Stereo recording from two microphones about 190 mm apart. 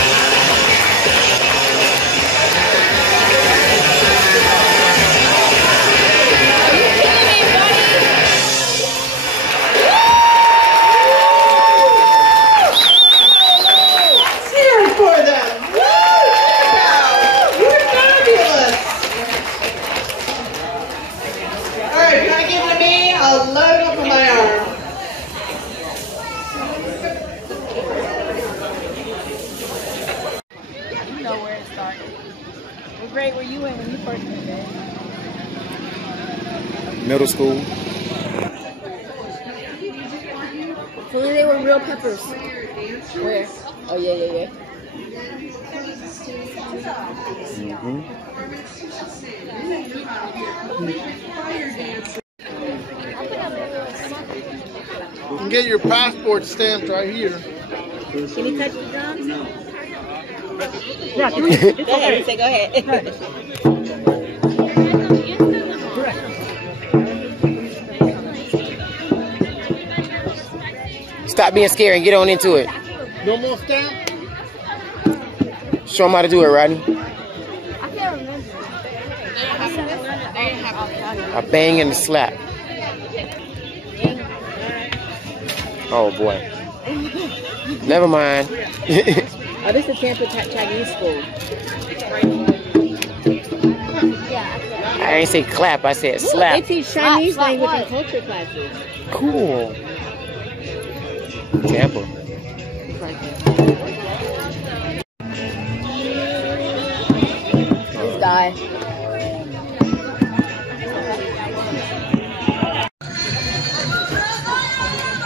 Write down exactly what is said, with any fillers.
What grade were you in when you first moved there? Middle school. If only they were real peppers. Where? Oh yeah, yeah, yeah. Mm-hmm. You can get your passport stamped right here. Can you touch the drums? No. Yeah, do it. It's okay. Say, go ahead. Stop being scared and get on into it. No more stamp? Show them how to do it, Rodney. I can't remember. A bang and a slap. Oh boy. Never mind. Oh, this is Tampa Chinese school. I ain't say clap, I said slap. They teach Chinese slap, language and culture classes. Cool. Tampa. This guy.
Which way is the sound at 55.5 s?
30° left (ahead or behind).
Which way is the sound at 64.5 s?
25° left (ahead or behind).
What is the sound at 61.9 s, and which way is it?
Speech, 45° right (ahead or behind).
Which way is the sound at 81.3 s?
5° left (ahead or behind).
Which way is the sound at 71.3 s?
Centre (ahead or behind).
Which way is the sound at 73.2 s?
85° left.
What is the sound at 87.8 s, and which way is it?
Speech, centre (ahead or behind).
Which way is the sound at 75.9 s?
10° left (ahead or behind).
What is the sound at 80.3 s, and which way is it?
Chatter, 40° right (ahead or behind).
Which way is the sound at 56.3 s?
55° left (ahead or behind).